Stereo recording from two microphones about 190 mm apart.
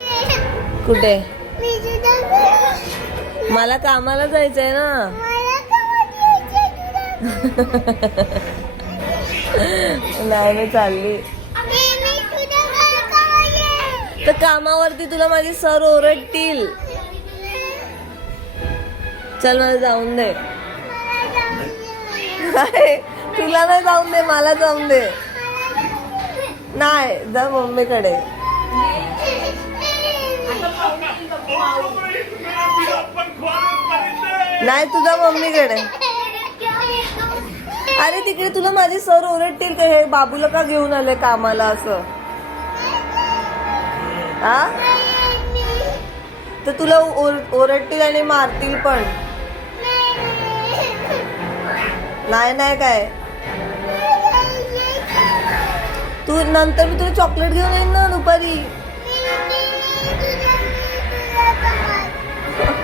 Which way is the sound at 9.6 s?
30° right (ahead or behind).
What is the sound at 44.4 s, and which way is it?
A woman's voice, 10° right (ahead or behind).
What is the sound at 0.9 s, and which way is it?
A woman's voice, 20° right (ahead or behind).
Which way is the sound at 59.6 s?
20° right (ahead or behind).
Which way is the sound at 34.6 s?
5° right (ahead or behind).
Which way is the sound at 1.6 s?
15° right (ahead or behind).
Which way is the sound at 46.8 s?
15° right (ahead or behind).